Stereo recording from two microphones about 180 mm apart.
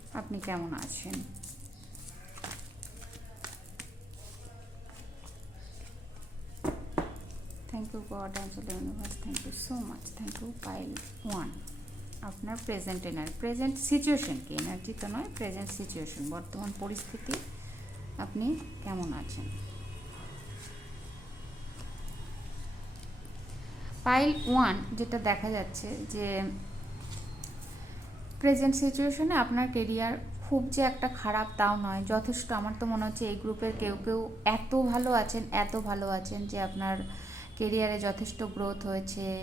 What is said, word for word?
আপনি কেমন আছেন? Thank you god, Angel universe, thank you so much, thank you. Pile one, আপনার present energy, present সিচুয়েশনকে, energy তো নয়, প্রেজেন্ট সিচুয়েশন, বর্তমান পরিস্থিতি আপনি কেমন আছেন? পাইল ওয়ান, যেটা দেখা যাচ্ছে যে প্রেজেন্ট সিচুয়েশনে আপনার কেরিয়ার খুব যে একটা খারাপ তাও নয়, যথেষ্ট। আমার তো মনে হচ্ছে এই গ্রুপের কেউ কেউ এত ভালো আছেন, এত ভালো আছেন যে আপনার কেরিয়ারে যথেষ্ট গ্রোথ হয়েছে,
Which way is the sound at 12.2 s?
15° right (ahead or behind).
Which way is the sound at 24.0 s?
Centre (ahead or behind).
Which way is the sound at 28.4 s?
15° right (ahead or behind).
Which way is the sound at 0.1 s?
10° right (ahead or behind).